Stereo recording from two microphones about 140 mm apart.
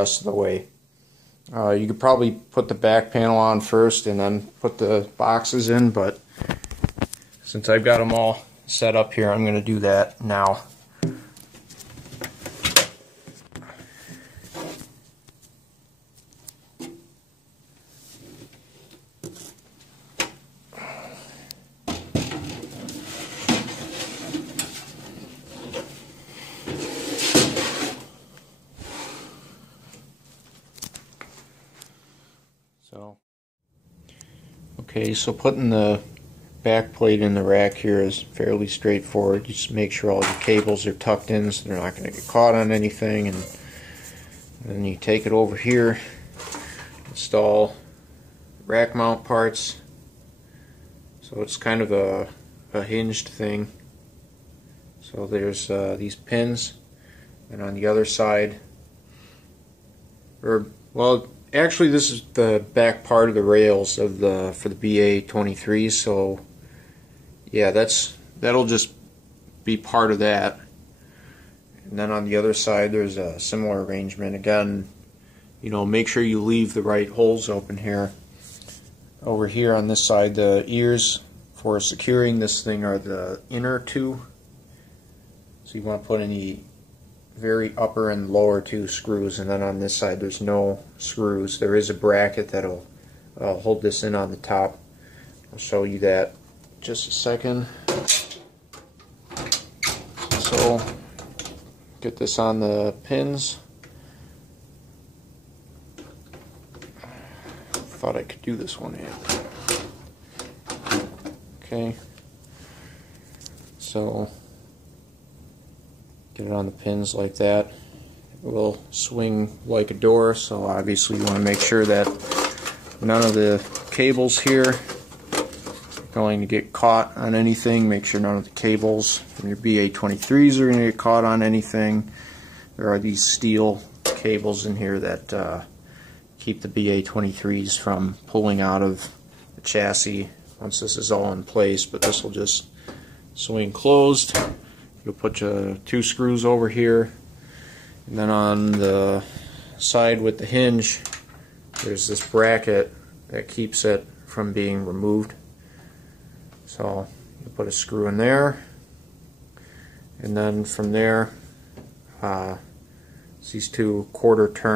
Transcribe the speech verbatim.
rest of the way. Uh, you could probably put the back panel on first and then put the boxes in, but since I've got them all set up here, I'm going to do that now. So, okay, so putting the back plate in the rack here is fairly straightforward. You just make sure all the cables are tucked in so they're not going to get caught on anything, and then you take it over here, install rack mount parts. So it's kind of a, a hinged thing. So there's uh, these pins, and on the other side, or well, actually, this is the back part of the rails of the for the B A twenty-three. So, yeah, that's that'll just be part of that. And then on the other side, there's a similar arrangement. Again, you know, make sure you leave the right holes open here. Over here on this side, the ears for securing this thing are the inner two. So you want to put any very upper and lower two screws, and then on this side there's no screws. There is a bracket that'll uh, hold this in on the top. I'll show you that in just a second. So get this on the pins. Thought I could do this one here. Okay, so get it on the pins like that. It will swing like a door, so obviously you want to make sure that none of the cables here are going to get caught on anything. Make sure none of the cables from your B A twenty-threes are going to get caught on anything. There are these steel cables in here that uh, keep the B A twenty-threes from pulling out of the chassis once this is all in place, but this will just swing closed. You'll put your two screws over here, and then on the side with the hinge there's this bracket that keeps it from being removed. So you put a screw in there, and then from there uh, it's these two quarter turn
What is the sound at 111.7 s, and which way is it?
Speech, 10° right (ahead or behind).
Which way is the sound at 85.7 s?
25° left (ahead or behind).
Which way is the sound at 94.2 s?
15° left (ahead or behind).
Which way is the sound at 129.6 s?
25° right (ahead or behind).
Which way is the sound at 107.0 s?
5° right (ahead or behind).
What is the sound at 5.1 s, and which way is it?
Speech, centre (ahead or behind).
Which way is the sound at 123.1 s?
20° right (ahead or behind).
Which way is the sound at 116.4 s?
35° right (ahead or behind).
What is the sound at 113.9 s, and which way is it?
Speech, 35° right (ahead or behind).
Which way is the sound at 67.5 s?
Centre (ahead or behind).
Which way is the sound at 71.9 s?
5° left (ahead or behind).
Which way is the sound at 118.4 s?
30° right (ahead or behind).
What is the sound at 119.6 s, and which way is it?
Speech, 55° right (ahead or behind).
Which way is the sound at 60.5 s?
5° right (ahead or behind).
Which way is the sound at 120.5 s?
15° right (ahead or behind).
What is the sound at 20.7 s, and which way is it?
Snort, 25° right (ahead or behind).